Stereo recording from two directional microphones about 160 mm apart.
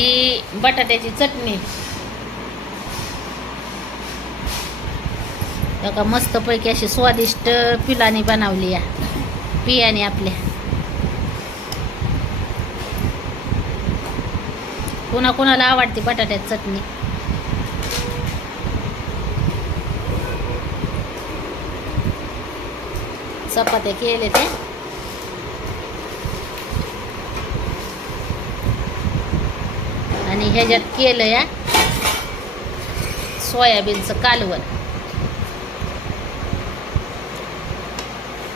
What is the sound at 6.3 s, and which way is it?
Speech, 5° right (ahead or behind).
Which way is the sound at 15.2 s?
5° left (ahead or behind).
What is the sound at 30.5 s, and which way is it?
A woman's voice, 5° right (ahead or behind).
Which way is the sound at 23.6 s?
30° left (ahead or behind).